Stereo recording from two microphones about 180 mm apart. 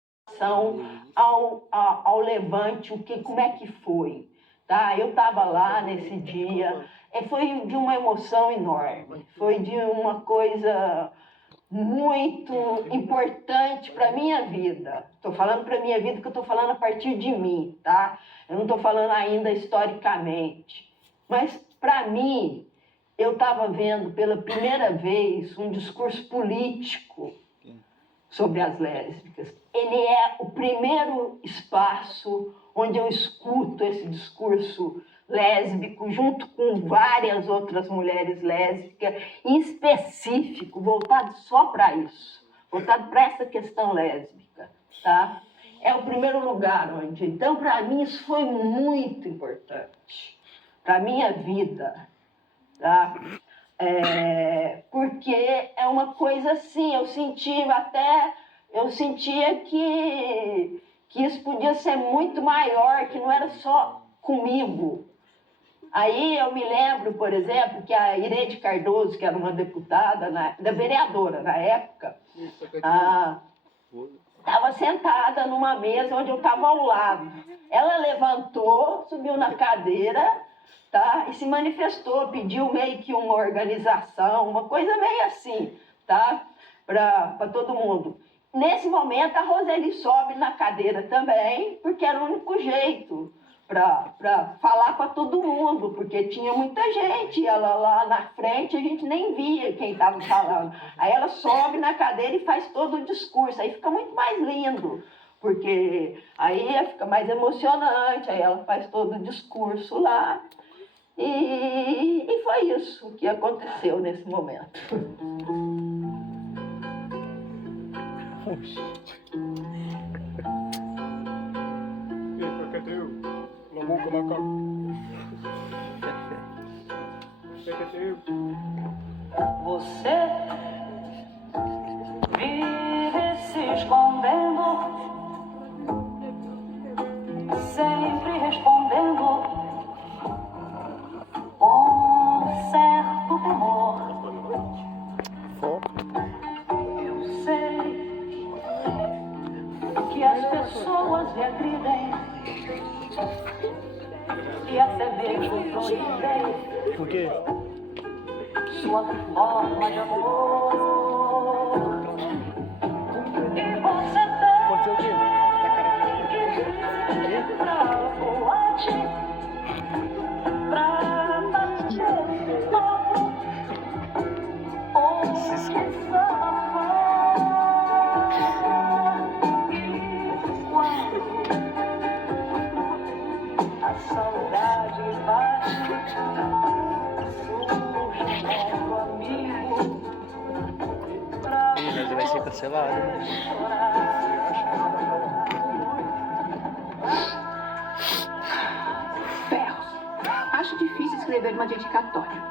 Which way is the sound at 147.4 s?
10° left (ahead or behind).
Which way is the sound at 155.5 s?
35° left (ahead or behind).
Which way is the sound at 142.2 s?
10° right (ahead or behind).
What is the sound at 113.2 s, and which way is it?
Speech, 10° left (ahead or behind).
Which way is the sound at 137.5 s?
15° right (ahead or behind).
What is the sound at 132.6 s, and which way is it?
Music, 5° right (ahead or behind).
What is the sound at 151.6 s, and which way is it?
Music, 10° left (ahead or behind).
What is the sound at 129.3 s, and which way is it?
Music, 5° left (ahead or behind).